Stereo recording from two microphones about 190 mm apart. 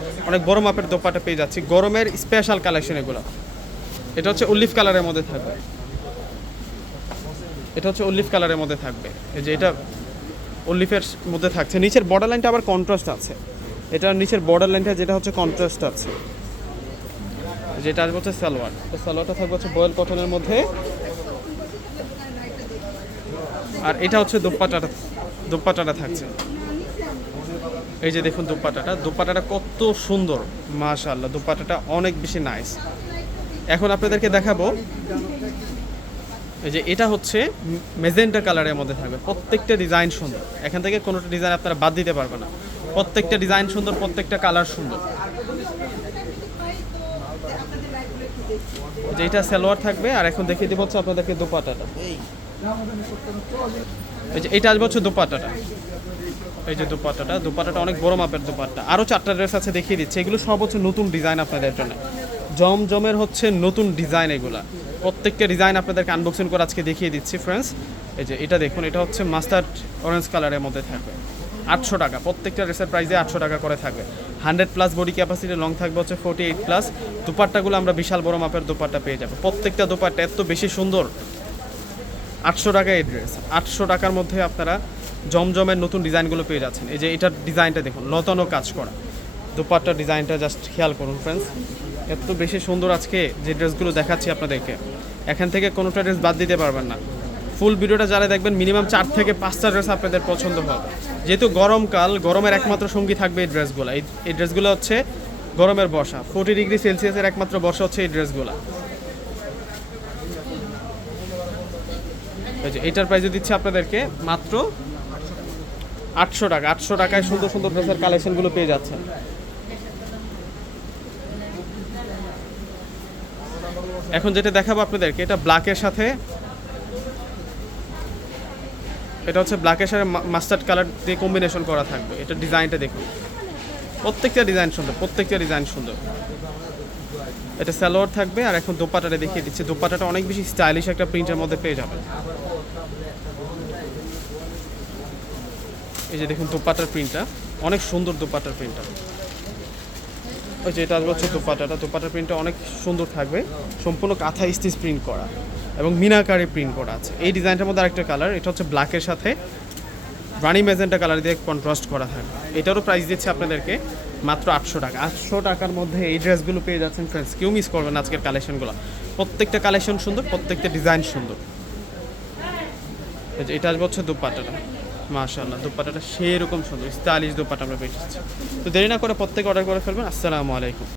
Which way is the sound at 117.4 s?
20° left (ahead or behind).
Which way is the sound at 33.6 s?
Centre (ahead or behind).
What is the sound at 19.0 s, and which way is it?
Speech, 20° left (ahead or behind).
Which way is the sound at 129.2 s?
Centre (ahead or behind).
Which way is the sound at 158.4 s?
Centre (ahead or behind).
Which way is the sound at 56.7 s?
5° left (ahead or behind).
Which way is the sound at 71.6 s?
Centre (ahead or behind).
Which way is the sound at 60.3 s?
15° right (ahead or behind).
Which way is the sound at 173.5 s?
Centre (ahead or behind).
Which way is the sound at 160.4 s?
Centre (ahead or behind).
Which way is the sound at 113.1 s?
5° left (ahead or behind).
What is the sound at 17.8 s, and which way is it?
Speech, 5° left (ahead or behind).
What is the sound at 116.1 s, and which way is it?
Speech, centre (ahead or behind).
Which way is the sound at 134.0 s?
Centre (ahead or behind).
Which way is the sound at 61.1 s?
5° left (ahead or behind).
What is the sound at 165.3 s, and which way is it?
Speech, 15° right (ahead or behind).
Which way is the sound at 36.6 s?
Centre (ahead or behind).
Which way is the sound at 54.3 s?
5° left (ahead or behind).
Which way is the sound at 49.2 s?
5° left (ahead or behind).